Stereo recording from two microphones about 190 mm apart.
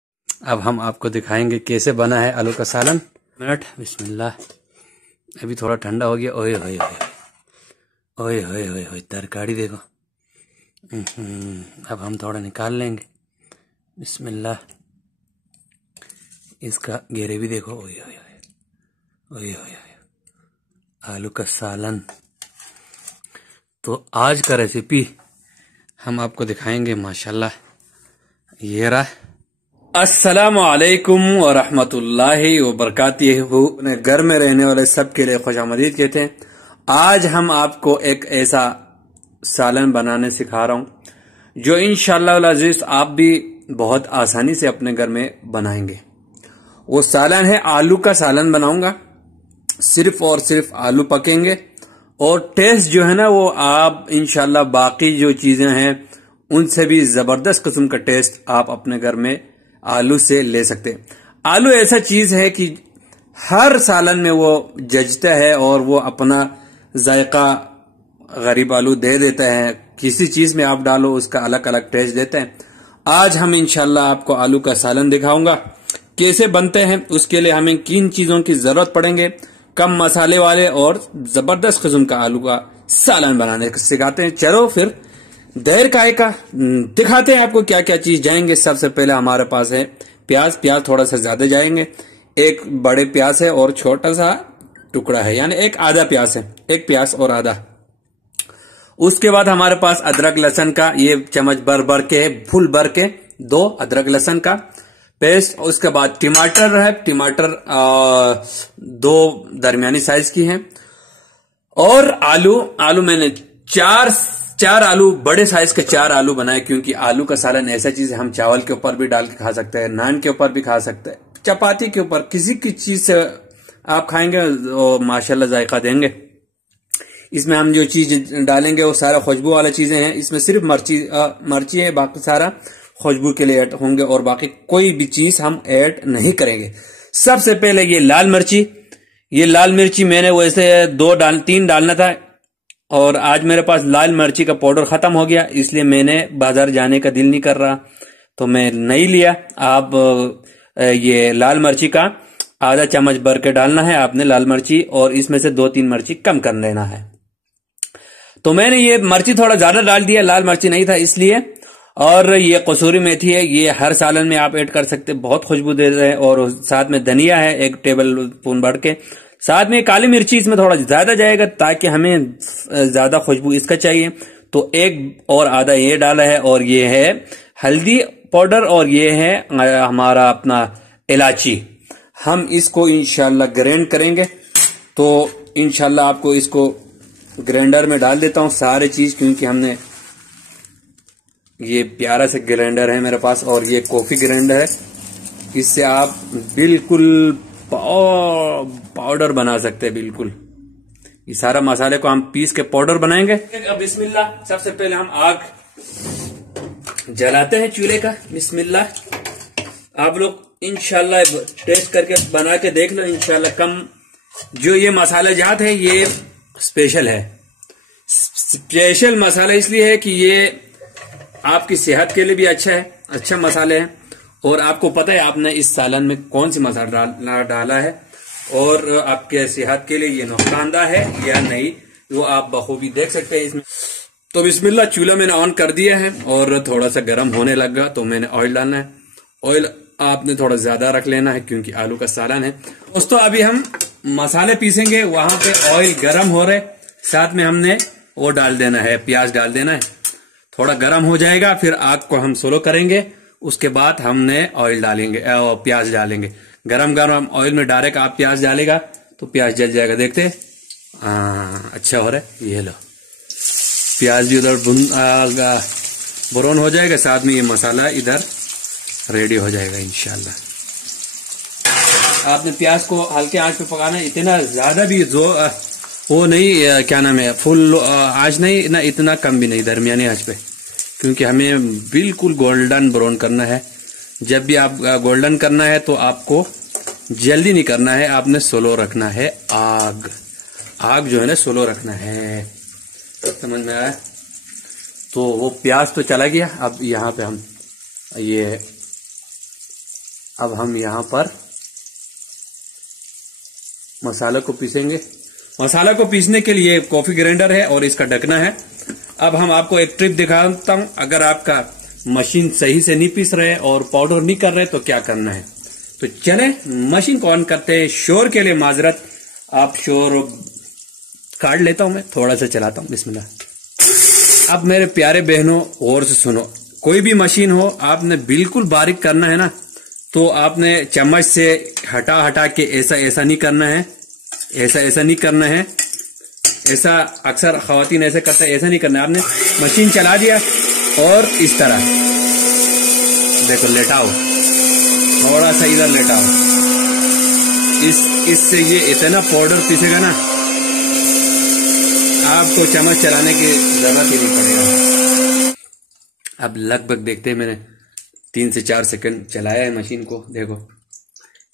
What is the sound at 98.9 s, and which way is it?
A man's voice, 10° left (ahead or behind).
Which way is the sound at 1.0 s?
5° right (ahead or behind).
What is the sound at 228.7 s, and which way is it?
A man's voice, 45° left (ahead or behind).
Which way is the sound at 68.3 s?
15° left (ahead or behind).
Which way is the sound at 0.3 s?
Centre (ahead or behind).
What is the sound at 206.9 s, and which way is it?
Speech, 60° left (ahead or behind).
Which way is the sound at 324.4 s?
55° left (ahead or behind).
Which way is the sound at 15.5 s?
10° left (ahead or behind).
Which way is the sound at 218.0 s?
35° left (ahead or behind).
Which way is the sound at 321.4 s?
60° left (ahead or behind).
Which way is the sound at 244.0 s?
65° left (ahead or behind).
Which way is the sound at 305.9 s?
65° left (ahead or behind).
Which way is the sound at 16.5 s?
10° left (ahead or behind).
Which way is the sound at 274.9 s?
65° left (ahead or behind).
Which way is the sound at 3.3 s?
5° left (ahead or behind).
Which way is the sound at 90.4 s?
30° left (ahead or behind).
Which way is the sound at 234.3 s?
55° left (ahead or behind).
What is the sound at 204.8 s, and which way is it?
Speech, 60° left (ahead or behind).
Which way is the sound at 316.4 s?
55° left (ahead or behind).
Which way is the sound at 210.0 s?
50° left (ahead or behind).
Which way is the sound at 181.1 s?
10° left (ahead or behind).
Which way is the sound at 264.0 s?
55° left (ahead or behind).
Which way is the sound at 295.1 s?
25° left (ahead or behind).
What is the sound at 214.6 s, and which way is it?
Speech, 60° left (ahead or behind).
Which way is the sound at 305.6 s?
45° left (ahead or behind).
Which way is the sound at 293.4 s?
60° left (ahead or behind).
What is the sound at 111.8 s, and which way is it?
A man's voice, 15° left (ahead or behind).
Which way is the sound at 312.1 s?
45° left (ahead or behind).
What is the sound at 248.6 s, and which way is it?
A man's voice, 65° left (ahead or behind).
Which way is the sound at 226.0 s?
35° left (ahead or behind).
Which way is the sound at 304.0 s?
15° left (ahead or behind).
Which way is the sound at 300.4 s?
15° left (ahead or behind).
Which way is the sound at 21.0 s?
10° left (ahead or behind).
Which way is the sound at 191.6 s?
10° left (ahead or behind).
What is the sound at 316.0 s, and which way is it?
A man's voice, 60° left (ahead or behind).